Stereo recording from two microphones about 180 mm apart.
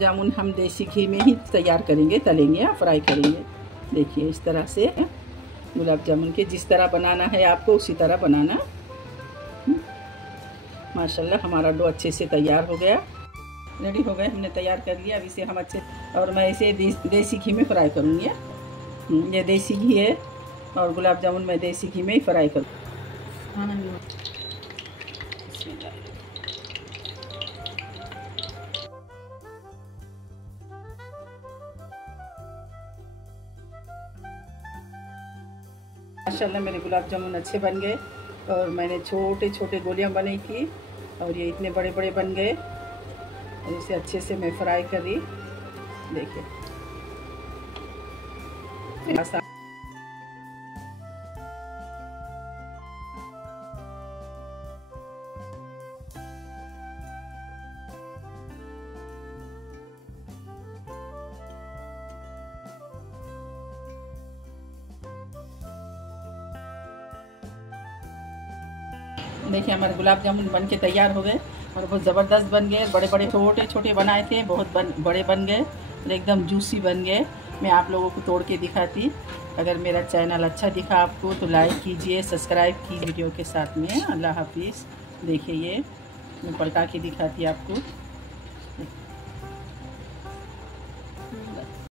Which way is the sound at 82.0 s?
40° right (ahead or behind).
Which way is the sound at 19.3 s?
50° right (ahead or behind).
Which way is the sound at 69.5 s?
45° right (ahead or behind).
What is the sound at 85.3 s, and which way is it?
Speech, 40° right (ahead or behind).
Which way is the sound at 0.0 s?
55° right (ahead or behind).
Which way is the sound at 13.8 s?
55° right (ahead or behind).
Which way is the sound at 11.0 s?
50° right (ahead or behind).